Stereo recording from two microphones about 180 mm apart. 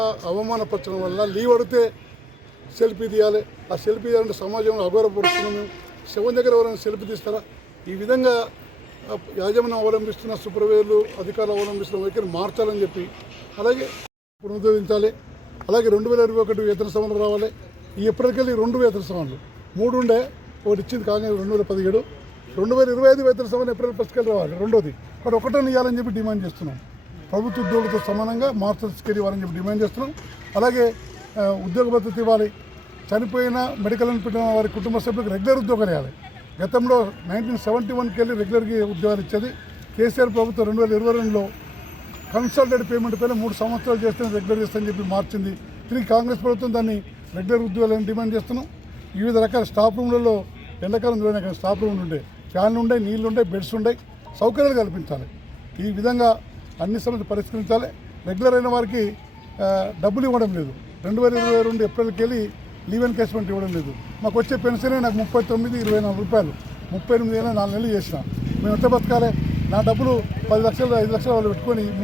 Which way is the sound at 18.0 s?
30° right (ahead or behind).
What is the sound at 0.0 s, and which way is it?
Speech, 30° right (ahead or behind).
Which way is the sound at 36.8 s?
20° right (ahead or behind).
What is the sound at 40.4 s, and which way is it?
Speech, 10° right (ahead or behind).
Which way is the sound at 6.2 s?
30° right (ahead or behind).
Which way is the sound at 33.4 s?
20° right (ahead or behind).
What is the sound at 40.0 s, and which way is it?
A man's voice, 5° left (ahead or behind).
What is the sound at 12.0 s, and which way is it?
A man's voice, 35° right (ahead or behind).